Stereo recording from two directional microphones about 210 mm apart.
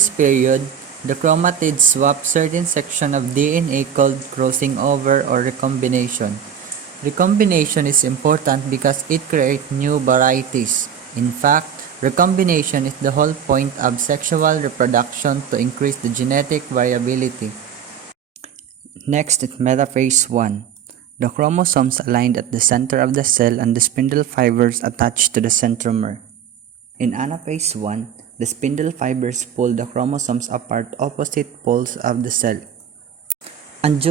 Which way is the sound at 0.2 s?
40° right (ahead or behind).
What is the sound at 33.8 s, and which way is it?
Speech, 30° right (ahead or behind).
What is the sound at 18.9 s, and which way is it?
Speech, 35° right (ahead or behind).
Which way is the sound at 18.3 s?
30° right (ahead or behind).